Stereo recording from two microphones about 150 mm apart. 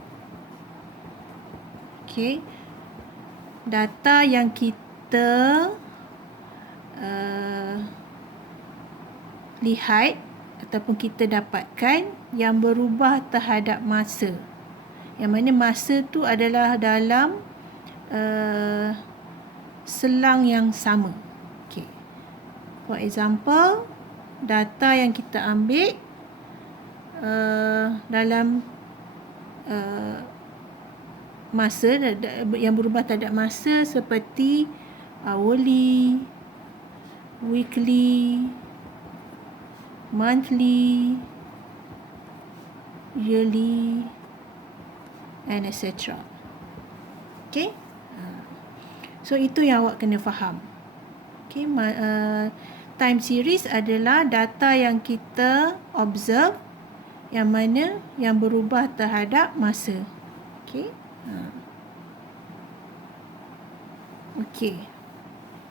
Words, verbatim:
Okey. Data yang kita uh, lihat ataupun kita dapatkan yang berubah terhadap masa. Yang mana masa tu adalah dalam uh, selang yang sama. Okay. For example, data yang kita ambil uh, dalam uh, masa yang berubah terhadap masa seperti hourly, weekly, monthly, yearly, and et cetera. Okay. So, itu yang awak kena faham. Okay. Uh, time series adalah data yang kita observe yang mana yang berubah terhadap masa. Okay. Okay.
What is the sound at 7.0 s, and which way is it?
A woman's voice, 75° right (ahead or behind).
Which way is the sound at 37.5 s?
65° right (ahead or behind).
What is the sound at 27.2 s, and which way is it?
Mantra, 90° right.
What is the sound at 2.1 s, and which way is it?
A woman's voice, 70° right (ahead or behind).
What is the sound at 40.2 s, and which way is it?
A woman's voice, 65° right (ahead or behind).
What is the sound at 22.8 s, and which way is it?
A woman's voice, 70° right (ahead or behind).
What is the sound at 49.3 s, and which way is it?
A woman's voice, 70° right (ahead or behind).